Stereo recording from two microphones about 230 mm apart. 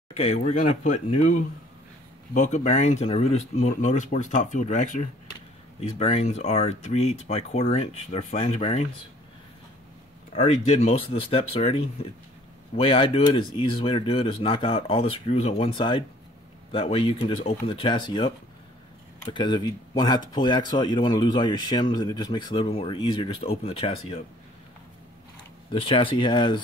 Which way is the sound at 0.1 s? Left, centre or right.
Left.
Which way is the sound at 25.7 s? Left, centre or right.
Left.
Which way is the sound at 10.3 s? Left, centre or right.
Left.